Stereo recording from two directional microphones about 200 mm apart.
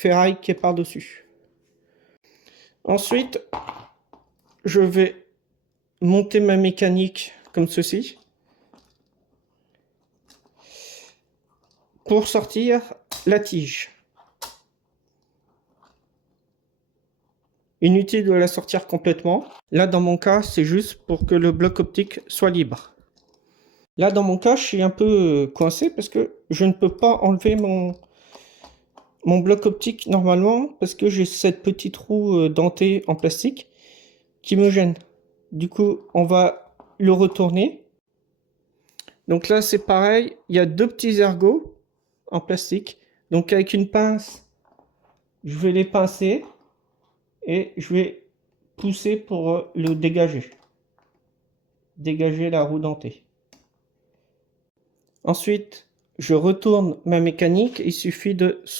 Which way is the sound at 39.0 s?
45° right (ahead or behind).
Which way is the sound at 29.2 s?
40° right (ahead or behind).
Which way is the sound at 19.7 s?
40° right (ahead or behind).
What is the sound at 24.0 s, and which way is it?
Speech, 30° right (ahead or behind).